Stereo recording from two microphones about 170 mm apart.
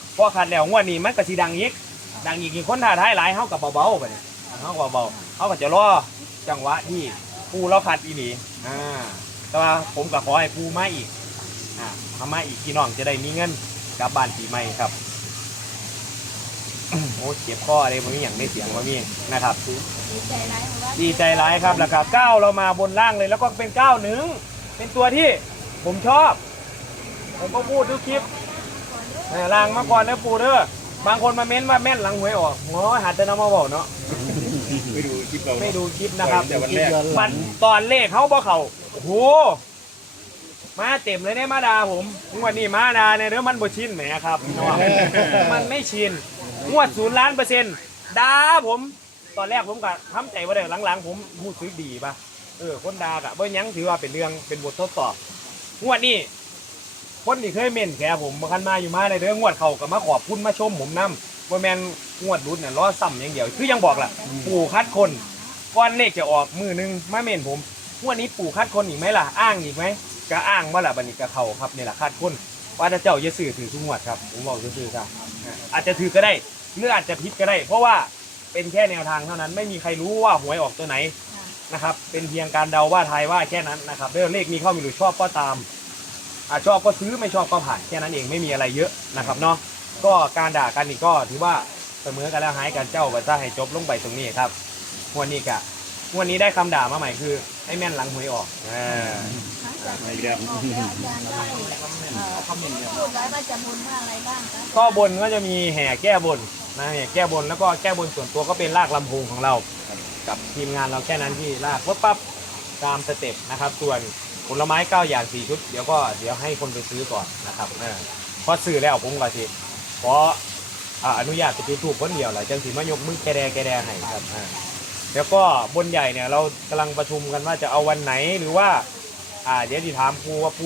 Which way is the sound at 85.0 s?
5° left (ahead or behind).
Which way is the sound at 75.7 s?
5° left (ahead or behind).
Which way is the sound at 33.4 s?
15° left (ahead or behind).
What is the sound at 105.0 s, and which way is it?
Speech, 10° left (ahead or behind).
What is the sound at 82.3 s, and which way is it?
Speech, 5° left (ahead or behind).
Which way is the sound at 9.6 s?
10° left (ahead or behind).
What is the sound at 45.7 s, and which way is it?
Speech, 10° left (ahead or behind).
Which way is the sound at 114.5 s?
5° left (ahead or behind).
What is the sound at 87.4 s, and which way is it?
Speech, centre (ahead or behind).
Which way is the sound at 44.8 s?
60° right (ahead or behind).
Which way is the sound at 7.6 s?
5° left (ahead or behind).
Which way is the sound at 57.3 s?
5° left (ahead or behind).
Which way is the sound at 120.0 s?
5° right (ahead or behind).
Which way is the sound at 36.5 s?
55° right (ahead or behind).